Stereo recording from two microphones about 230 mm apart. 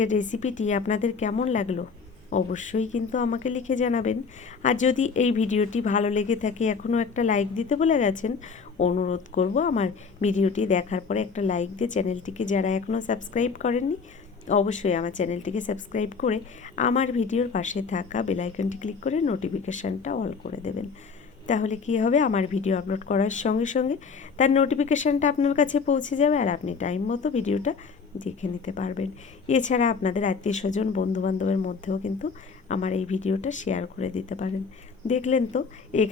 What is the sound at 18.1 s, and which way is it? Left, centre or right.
A woman's voice, left.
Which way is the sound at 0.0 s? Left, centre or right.
Left.